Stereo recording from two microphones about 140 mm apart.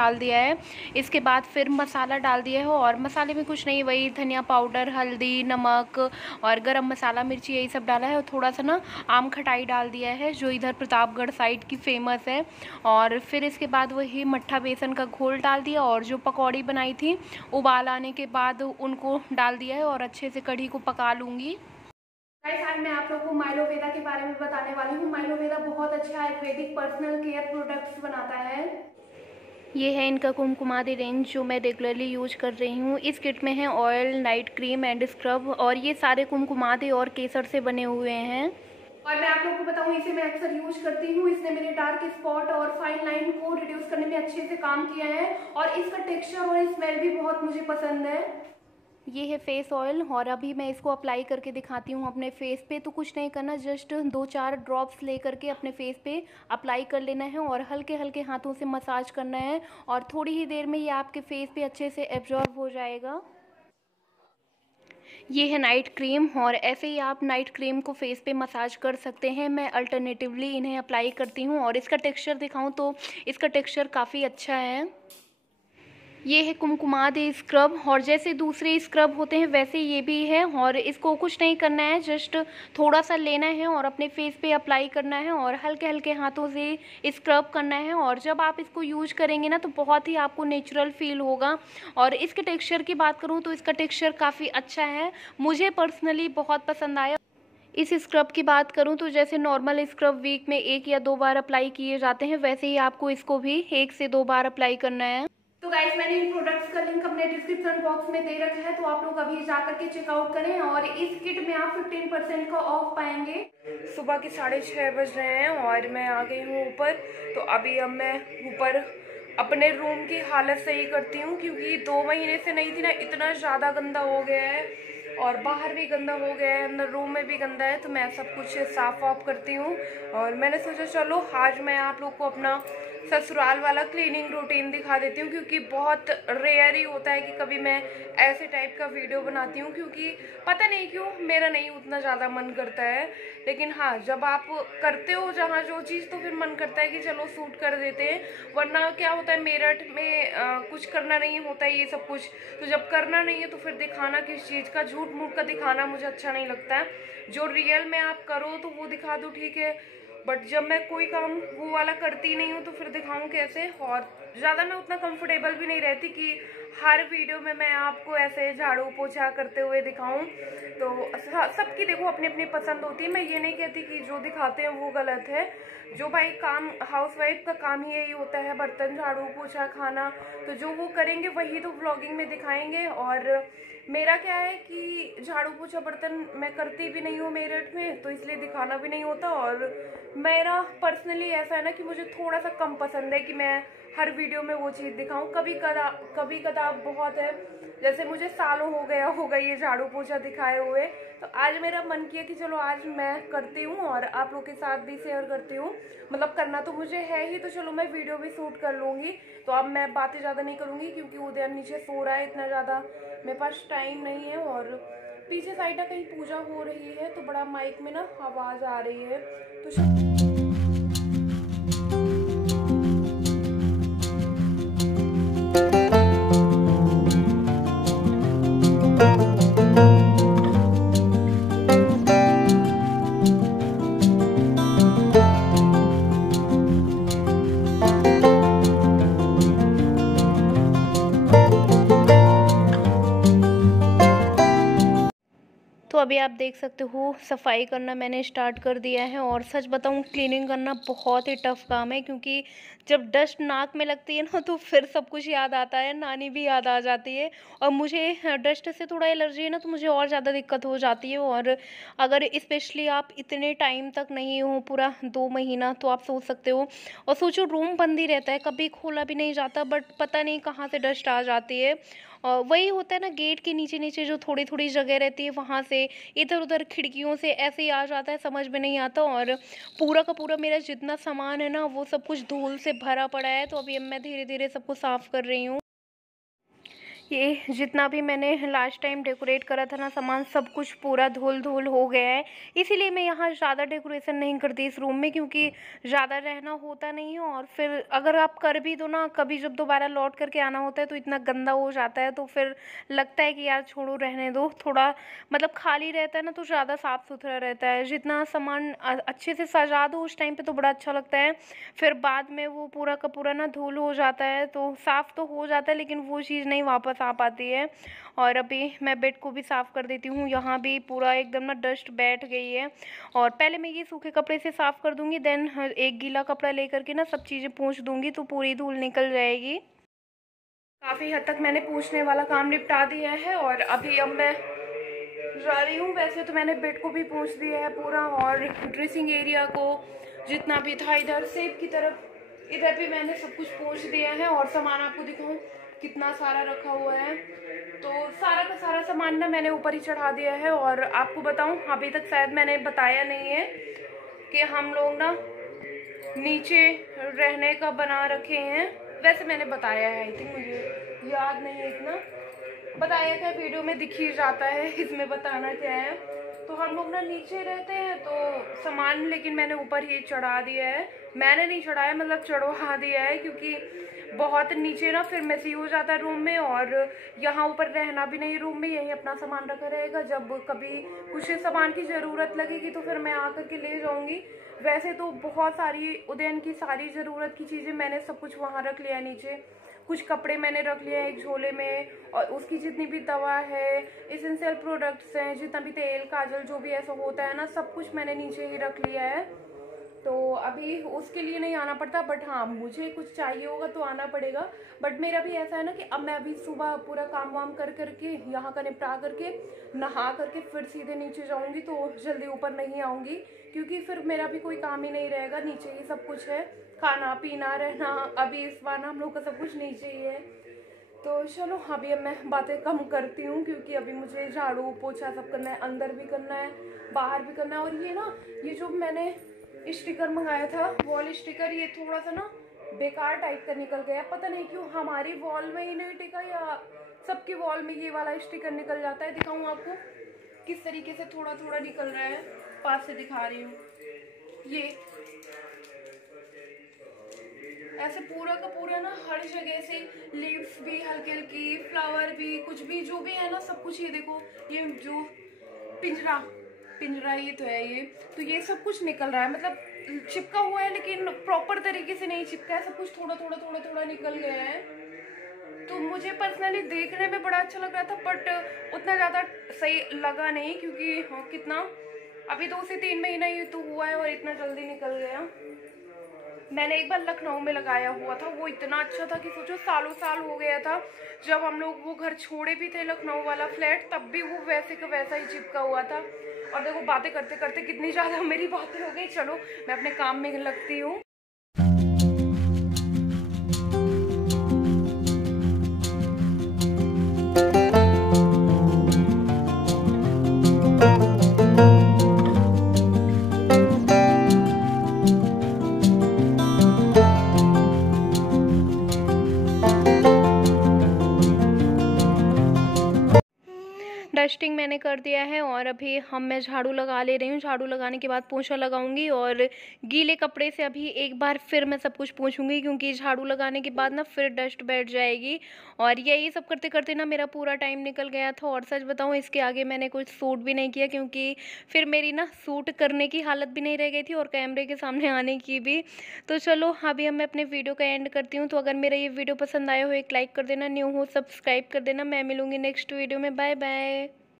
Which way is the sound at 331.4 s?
15° right (ahead or behind).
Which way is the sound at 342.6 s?
45° left (ahead or behind).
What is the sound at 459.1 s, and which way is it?
A woman's voice, 10° left (ahead or behind).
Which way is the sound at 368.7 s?
20° right (ahead or behind).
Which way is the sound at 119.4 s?
15° right (ahead or behind).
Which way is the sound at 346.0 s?
45° left (ahead or behind).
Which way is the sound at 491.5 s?
Centre (ahead or behind).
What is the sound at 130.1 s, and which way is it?
A woman's voice, 15° right (ahead or behind).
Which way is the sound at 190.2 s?
25° right (ahead or behind).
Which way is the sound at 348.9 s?
5° right (ahead or behind).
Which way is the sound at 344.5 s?
30° left (ahead or behind).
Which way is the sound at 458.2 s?
25° left (ahead or behind).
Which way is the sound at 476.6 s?
10° right (ahead or behind).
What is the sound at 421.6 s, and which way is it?
A woman's voice, 15° right (ahead or behind).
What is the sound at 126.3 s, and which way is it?
A woman's voice, 15° right (ahead or behind).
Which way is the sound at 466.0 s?
10° right (ahead or behind).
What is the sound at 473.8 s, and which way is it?
A man's voice, 5° right (ahead or behind).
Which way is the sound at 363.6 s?
15° right (ahead or behind).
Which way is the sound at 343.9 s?
10° left (ahead or behind).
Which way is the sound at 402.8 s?
20° right (ahead or behind).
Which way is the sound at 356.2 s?
20° right (ahead or behind).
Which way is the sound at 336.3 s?
15° right (ahead or behind).